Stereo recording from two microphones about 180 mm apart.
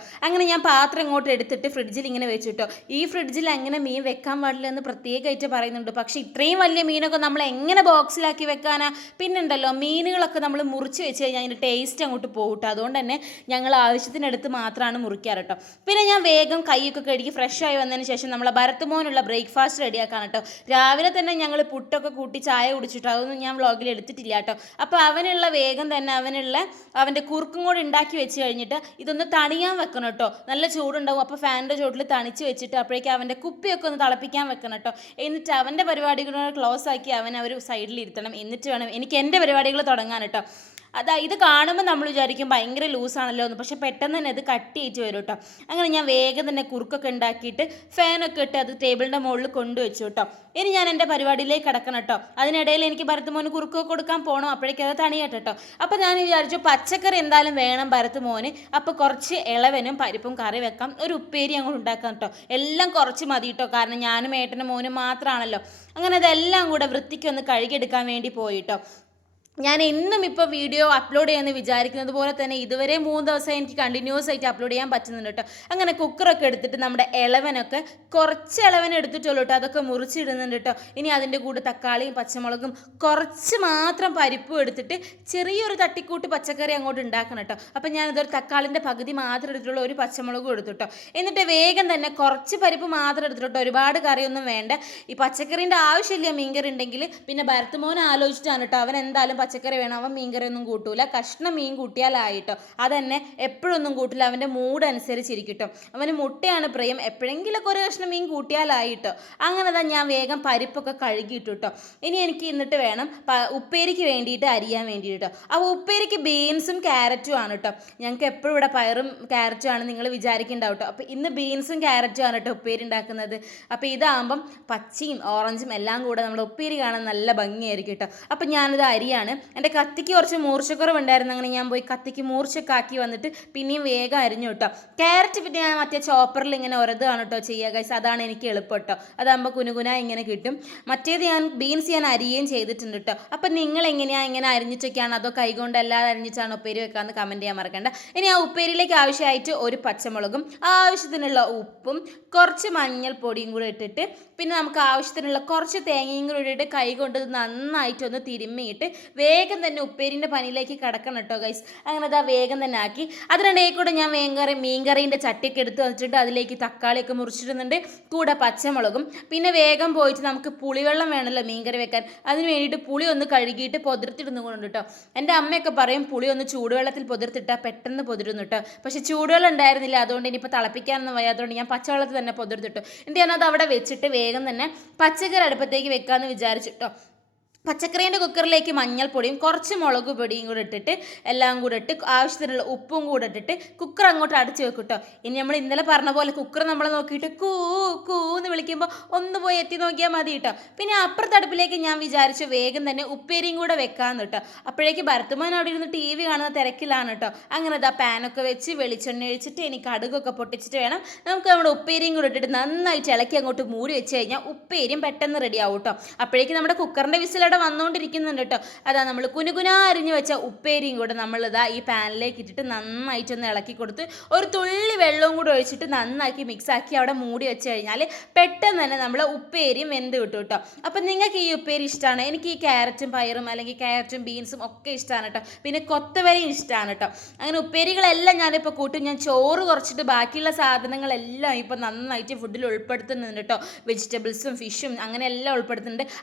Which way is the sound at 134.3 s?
10° left (ahead or behind).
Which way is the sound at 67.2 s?
5° left (ahead or behind).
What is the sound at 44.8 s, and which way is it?
A woman's voice, 5° left (ahead or behind).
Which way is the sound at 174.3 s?
5° right (ahead or behind).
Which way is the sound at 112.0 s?
10° left (ahead or behind).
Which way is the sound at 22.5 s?
5° left (ahead or behind).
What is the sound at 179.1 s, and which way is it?
A woman's voice, centre (ahead or behind).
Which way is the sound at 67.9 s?
Centre (ahead or behind).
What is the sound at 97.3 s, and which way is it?
A woman's voice, 40° left (ahead or behind).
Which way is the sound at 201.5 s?
5° left (ahead or behind).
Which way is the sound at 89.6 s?
5° left (ahead or behind).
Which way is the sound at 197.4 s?
5° right (ahead or behind).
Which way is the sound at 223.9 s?
5° right (ahead or behind).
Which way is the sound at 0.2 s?
5° left (ahead or behind).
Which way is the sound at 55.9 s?
5° right (ahead or behind).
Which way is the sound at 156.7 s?
Centre (ahead or behind).